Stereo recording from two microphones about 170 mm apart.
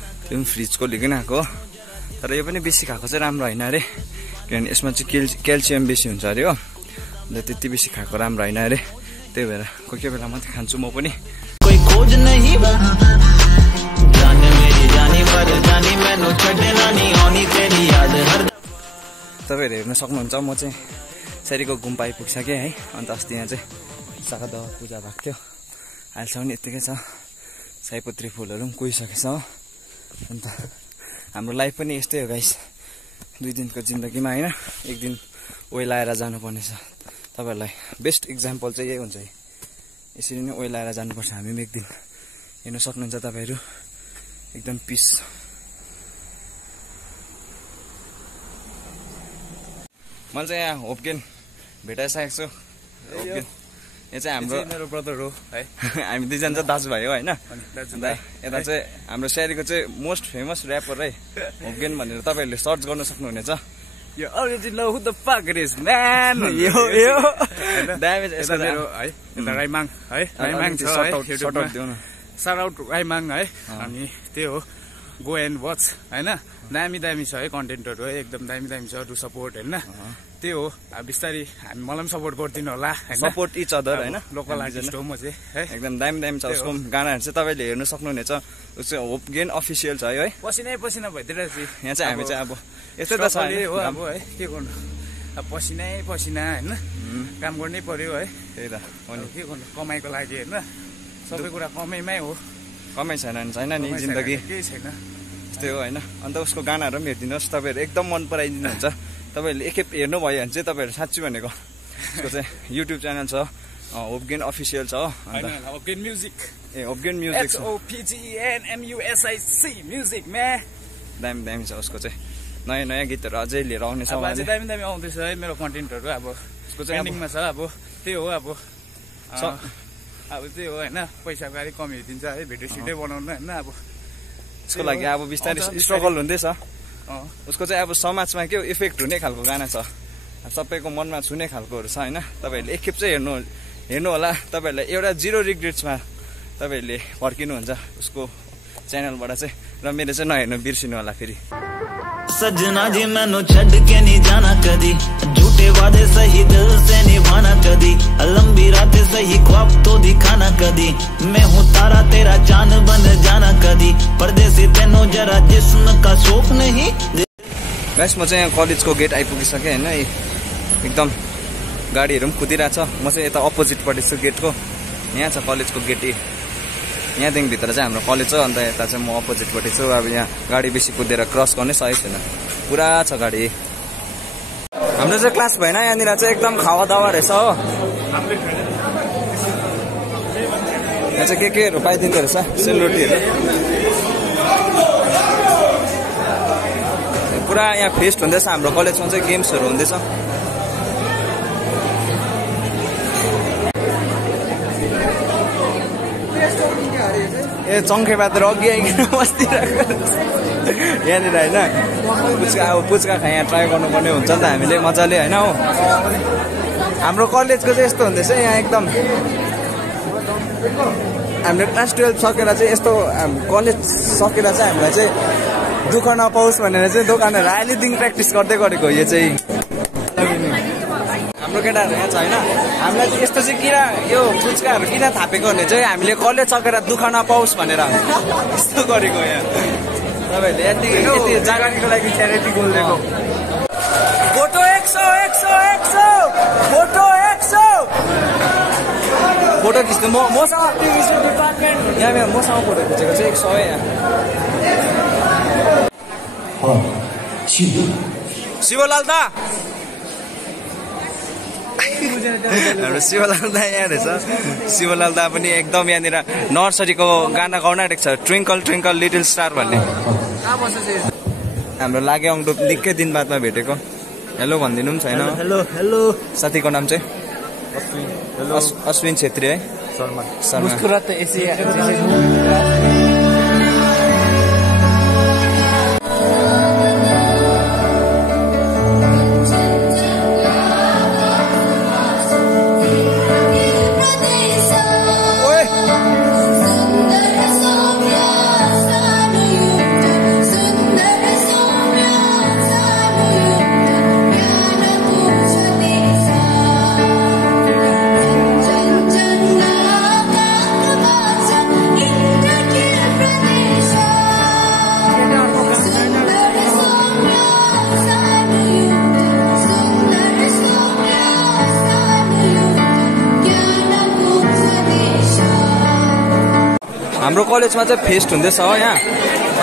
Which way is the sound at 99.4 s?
15° left (ahead or behind).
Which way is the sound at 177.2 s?
5° left (ahead or behind).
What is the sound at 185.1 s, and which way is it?
Speech, 5° left (ahead or behind).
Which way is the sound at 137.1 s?
15° left (ahead or behind).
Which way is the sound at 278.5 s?
Centre (ahead or behind).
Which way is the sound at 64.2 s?
15° left (ahead or behind).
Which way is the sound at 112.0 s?
20° left (ahead or behind).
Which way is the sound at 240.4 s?
Centre (ahead or behind).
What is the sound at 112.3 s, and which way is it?
Speech, 5° right (ahead or behind).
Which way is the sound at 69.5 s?
10° left (ahead or behind).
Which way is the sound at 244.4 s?
Centre (ahead or behind).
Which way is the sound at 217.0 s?
Centre (ahead or behind).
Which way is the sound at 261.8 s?
Centre (ahead or behind).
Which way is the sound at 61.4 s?
15° left (ahead or behind).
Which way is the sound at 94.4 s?
20° left (ahead or behind).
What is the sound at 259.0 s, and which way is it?
A man's voice, centre (ahead or behind).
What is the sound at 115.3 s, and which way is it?
Speech, 40° left (ahead or behind).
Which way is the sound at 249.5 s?
Centre (ahead or behind).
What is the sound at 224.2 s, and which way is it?
Speech, 20° left (ahead or behind).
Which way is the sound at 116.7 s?
10° right (ahead or behind).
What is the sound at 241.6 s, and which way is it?
Speech, 15° left (ahead or behind).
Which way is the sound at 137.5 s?
10° right (ahead or behind).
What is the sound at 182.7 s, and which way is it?
Music, 5° right (ahead or behind).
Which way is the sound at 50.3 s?
Centre (ahead or behind).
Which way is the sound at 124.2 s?
15° left (ahead or behind).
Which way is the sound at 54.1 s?
Centre (ahead or behind).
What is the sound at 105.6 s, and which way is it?
Speech, centre (ahead or behind).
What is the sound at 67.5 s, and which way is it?
Speech, centre (ahead or behind).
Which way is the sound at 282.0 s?
40° right (ahead or behind).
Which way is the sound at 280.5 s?
15° right (ahead or behind).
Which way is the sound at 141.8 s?
Centre (ahead or behind).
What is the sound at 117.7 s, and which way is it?
Speech, centre (ahead or behind).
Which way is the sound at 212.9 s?
5° left (ahead or behind).